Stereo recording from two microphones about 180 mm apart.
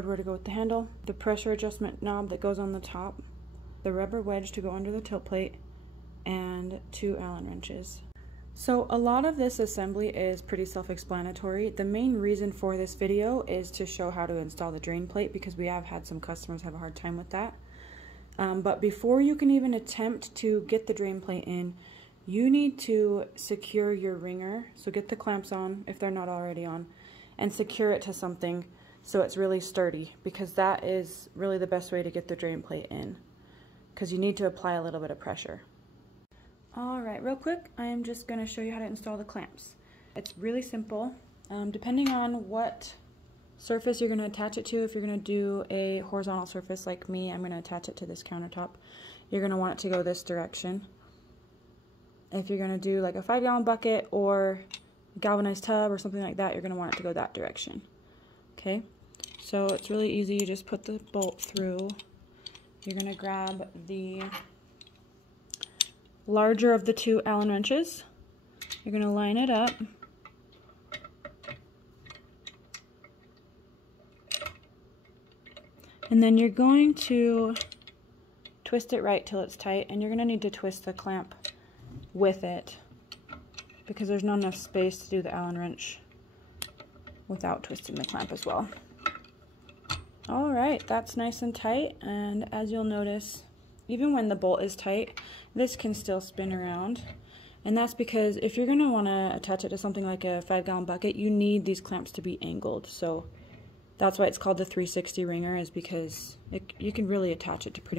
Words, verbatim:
where to go with the handle, the pressure adjustment knob that goes on the top, the rubber wedge to go under the tilt plate, and two Allen wrenches. So a lot of this assembly is pretty self-explanatory. The main reason for this video is to show how to install the drain plate, because we have had some customers have a hard time with that. Um, but before you can even attempt to get the drain plate in, you need to secure your wringer. So get the clamps on if they're not already on, and secure it to something so it's really sturdy, because that is really the best way to get the drain plate in, because you need to apply a little bit of pressure. Alright, real quick, I am just going to show you how to install the clamps. It's really simple. Um, depending on what surface you're going to attach it to, if you're going to do a horizontal surface like me, I'm going to attach it to this countertop. You're going to want it to go this direction. If you're going to do like a five gallon bucket or galvanized tub or something like that, you're going to want it to go that direction. Okay, so it's really easy. You just put the bolt through. You're going to grab the larger of the two Allen wrenches. You're going to line it up. And then you're going to twist it right till it's tight, and you're going to need to twist the clamp with it, because there's not enough space to do the Allen wrench without twisting the clamp as well. Alright, that's nice and tight, and as you'll notice, even when the bolt is tight, this can still spin around. And that's because if you're going to want to attach it to something like a five gallon bucket, you need these clamps to be angled. So that's why it's called the three sixty wringer, is because it, you can really attach it to pretty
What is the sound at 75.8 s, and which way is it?
Speech, 40° left (ahead or behind).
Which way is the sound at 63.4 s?
35° left (ahead or behind).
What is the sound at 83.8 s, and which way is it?
Speech, 45° left (ahead or behind).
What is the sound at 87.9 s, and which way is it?
Speech, 15° left (ahead or behind).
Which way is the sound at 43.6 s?
25° left (ahead or behind).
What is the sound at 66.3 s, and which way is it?
Speech, 40° left (ahead or behind).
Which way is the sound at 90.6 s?
30° left (ahead or behind).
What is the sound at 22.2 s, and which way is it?
Speech, 35° right (ahead or behind).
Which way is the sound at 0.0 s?
30° right (ahead or behind).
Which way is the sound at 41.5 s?
30° left (ahead or behind).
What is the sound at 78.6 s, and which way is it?
Speech, 40° left (ahead or behind).